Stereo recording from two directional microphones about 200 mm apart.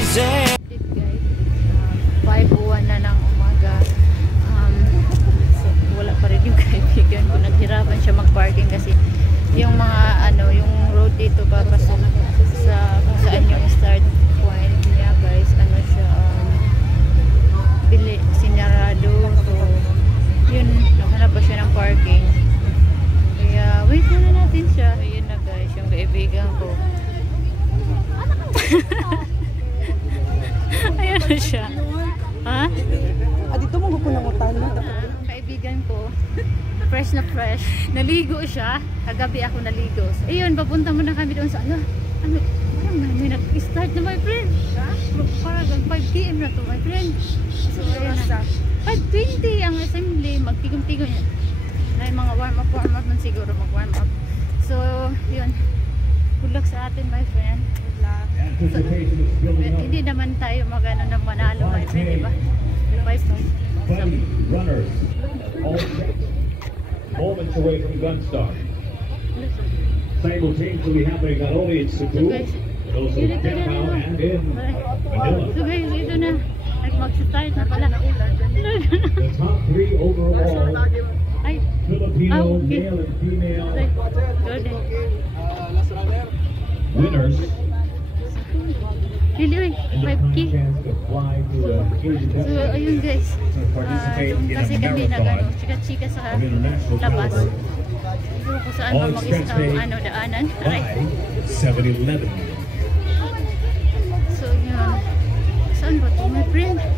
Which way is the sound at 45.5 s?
10° left (ahead or behind).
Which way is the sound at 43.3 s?
5° left (ahead or behind).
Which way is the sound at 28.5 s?
5° left (ahead or behind).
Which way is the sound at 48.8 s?
5° left (ahead or behind).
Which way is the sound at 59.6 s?
10° left (ahead or behind).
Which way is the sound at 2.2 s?
15° left (ahead or behind).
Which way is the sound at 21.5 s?
10° left (ahead or behind).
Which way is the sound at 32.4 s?
5° left (ahead or behind).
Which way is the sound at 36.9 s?
15° left (ahead or behind).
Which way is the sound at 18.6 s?
10° left (ahead or behind).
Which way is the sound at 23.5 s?
10° left (ahead or behind).